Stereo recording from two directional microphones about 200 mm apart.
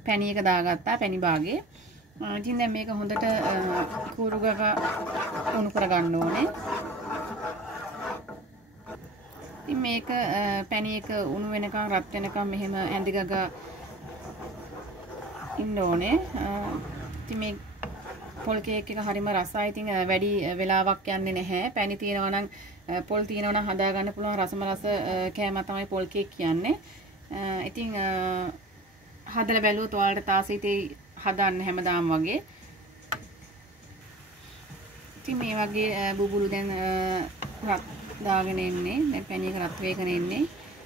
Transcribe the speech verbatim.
පැණි එක දාගත්තා පැණි භාගේ. ඉතින් දැන් මේක හොඳට කූරු ගගා උණු කරගන්න ඕනේ. ඉතින් මේක පැණි එක උණු වෙනකන් රත් වෙනකන් මෙහෙම ඇඳි ගගා ඉන්න ඕනේ. ඉතින් මේ පොල් කේක් එක හරිම රසයි. ඉතින් වැඩි වෙලාවක් යන්නේ නැහැ. පැණි තියෙනවා නම් පොල් තියෙනවා නම් හදා ගන්න පුළුවන් රසම රස කෑම තමයි පොල් කේක් කියන්නේ. ඉතින් හදලා බැලුවොත් ඔයාලට තාසීතේ හදන්න හැමදාම වගේ. ඉතින් මේ වගේ බුබුලු දැන් රත් දාගෙන එන්නේ. දැන් පැණි එක රත් වේගෙන එන්නේ.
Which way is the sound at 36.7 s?
25° right (ahead or behind).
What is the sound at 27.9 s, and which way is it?
A woman's voice, 35° right (ahead or behind).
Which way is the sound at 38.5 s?
Centre (ahead or behind).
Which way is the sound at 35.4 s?
5° right (ahead or behind).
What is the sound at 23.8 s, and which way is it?
A woman's voice, 40° right (ahead or behind).